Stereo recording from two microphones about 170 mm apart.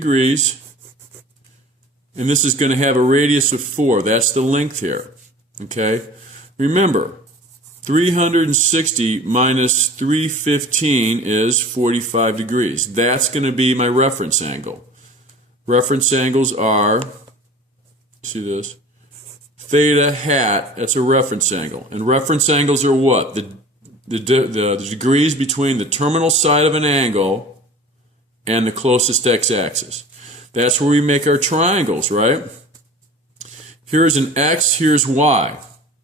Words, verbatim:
degrees, and this is going to have a radius of four. That's the length here. Okay? Remember, three hundred sixty minus three hundred fifteen is forty-five degrees. That's going to be my reference angle. Reference angles are, see this? Theta hat, that's a reference angle. And reference angles are what? The, the, the, the degrees between the terminal side of an angle and the closest x-axis. That's where we make our triangles, right? Here's an x, here's y.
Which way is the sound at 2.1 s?
45° right (ahead or behind).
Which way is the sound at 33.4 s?
45° right (ahead or behind).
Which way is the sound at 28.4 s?
40° right (ahead or behind).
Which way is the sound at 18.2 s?
45° right (ahead or behind).